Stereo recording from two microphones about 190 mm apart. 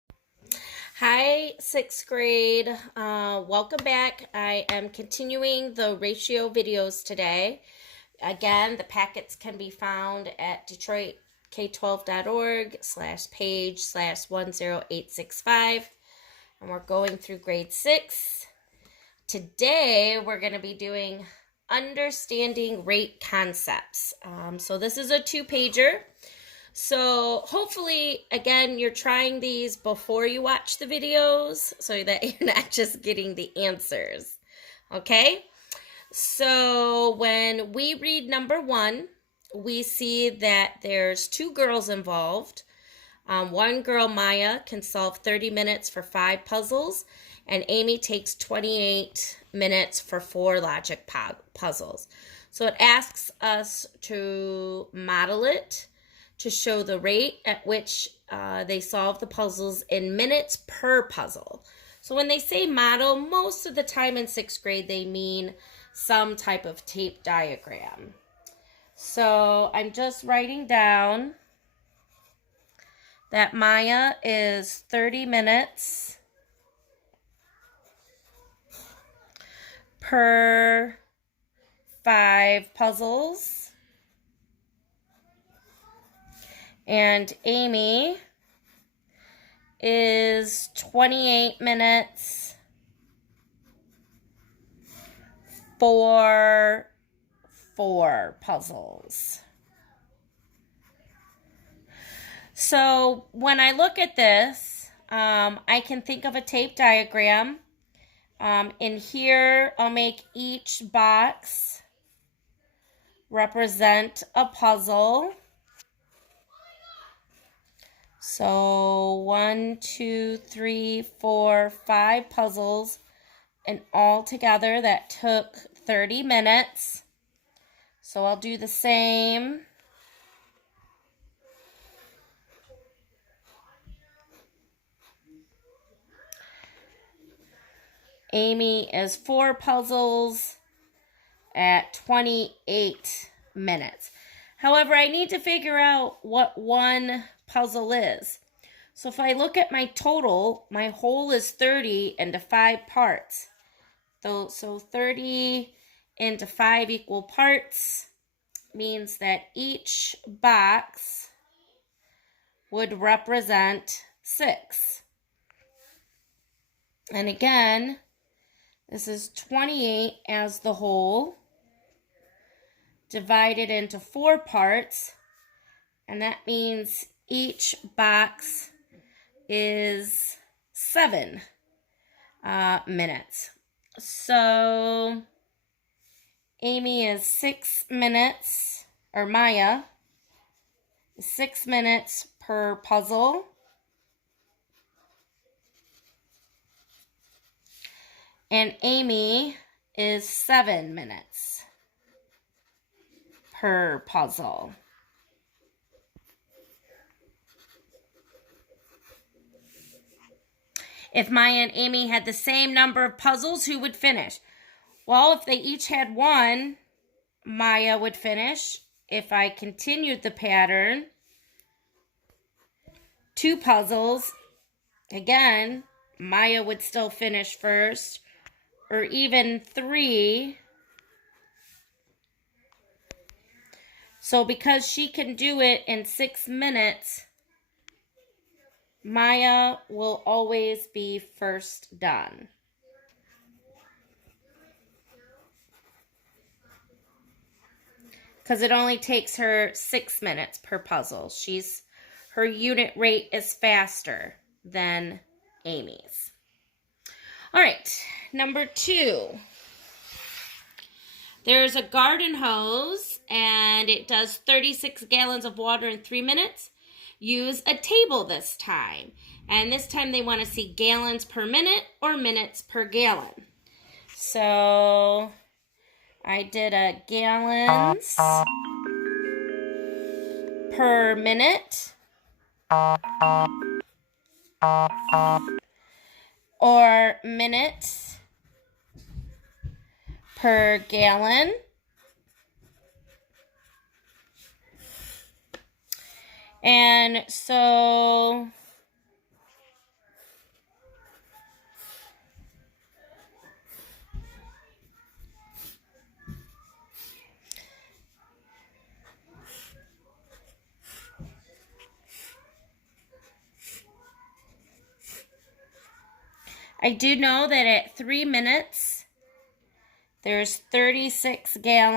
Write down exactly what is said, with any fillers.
Hi, sixth grade. Uh, welcome back. I am continuing the ratio videos today. Again, the packets can be found at detroit k twelve dot org slash page slash one zero eight six five. And we're going through grade six. Today, we're going to be doing understanding rate concepts. Um, so this is a two-pager. So hopefully, again, you're trying these before you watch the videos so that you're not just getting the answers, okay? So when we read number one, we see that there's two girls involved. Um, one girl, Maya, can solve thirty minutes for five puzzles, and Amy takes twenty-eight minutes for four logic puzzles. So it asks us to model it, to show the rate at which uh, they solve the puzzles in minutes per puzzle. So when they say model, most of the time in sixth grade, they mean some type of tape diagram. So I'm just writing down that Maya is thirty minutes per five puzzles. And Amy is twenty-eight minutes for four puzzles. So when I look at this, um, I can think of a tape diagram. Um, in here, I'll make each box represent a puzzle. So one, two, three, four, five puzzles, and all together that took thirty minutes. So I'll do the same. Amy is four puzzles at twenty-eight minutes. However, I need to figure out what one puzzle is. So if I look at my total, my whole is thirty into five parts. So, so thirty into five equal parts means that each box would represent six. And again, this is twenty-eight as the whole, divided into four parts, and that means each box is seven uh, minutes. So Amy is six minutes, or Maya, six minutes per puzzle. And Amy is seven minutes per puzzle. If Maya and Amy had the same number of puzzles, who would finish? Well, if they each had one, Maya would finish. If I continued the pattern, two puzzles, again, Maya would still finish first. Or even three. So because she can do it in six minutes, Maya will always be first done. Because it only takes her six minutes per puzzle. She's, her unit rate is faster than Amy's. All right, number two. There's a garden hose, and it does thirty-six gallons of water in three minutes. Use a table this time. And this time they want to see gallons per minute or minutes per gallon. So I did a gallons per minute. Or minutes per gallon. And so I do know that at three minutes, there's thirty-six gallons.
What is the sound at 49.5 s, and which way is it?
Speech, 55° left (ahead or behind).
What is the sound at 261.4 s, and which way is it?
Speech, 40° left (ahead or behind).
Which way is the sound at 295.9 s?
70° left (ahead or behind).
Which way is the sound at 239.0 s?
60° left (ahead or behind).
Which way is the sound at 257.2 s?
70° left (ahead or behind).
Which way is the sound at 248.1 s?
60° left (ahead or behind).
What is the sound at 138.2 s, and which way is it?
Speech, 60° left (ahead or behind).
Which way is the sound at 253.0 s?
60° left (ahead or behind).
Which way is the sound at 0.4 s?
60° left (ahead or behind).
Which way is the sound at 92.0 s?
65° left (ahead or behind).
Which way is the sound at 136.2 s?
60° left (ahead or behind).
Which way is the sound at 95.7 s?
65° left (ahead or behind).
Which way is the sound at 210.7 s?
65° left (ahead or behind).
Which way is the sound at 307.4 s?
70° left (ahead or behind).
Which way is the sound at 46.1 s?
55° left (ahead or behind).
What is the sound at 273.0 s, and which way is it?
Speech, 25° left (ahead or behind).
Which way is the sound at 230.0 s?
55° left (ahead or behind).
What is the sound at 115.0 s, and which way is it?
Shuffling cards, 60° left (ahead or behind).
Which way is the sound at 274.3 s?
65° left (ahead or behind).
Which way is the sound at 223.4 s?
55° left (ahead or behind).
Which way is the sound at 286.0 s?
70° left (ahead or behind).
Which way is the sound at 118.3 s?
60° left (ahead or behind).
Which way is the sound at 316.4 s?
65° left (ahead or behind).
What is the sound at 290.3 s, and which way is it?
Speech, 70° left (ahead or behind).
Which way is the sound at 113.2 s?
65° left (ahead or behind).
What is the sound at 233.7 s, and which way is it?
A woman's voice, 60° left (ahead or behind).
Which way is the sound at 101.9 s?
65° left (ahead or behind).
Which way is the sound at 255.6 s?
65° left (ahead or behind).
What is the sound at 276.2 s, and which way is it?
Speech, 75° left (ahead or behind).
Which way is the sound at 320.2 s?
70° left (ahead or behind).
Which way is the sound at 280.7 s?
75° left (ahead or behind).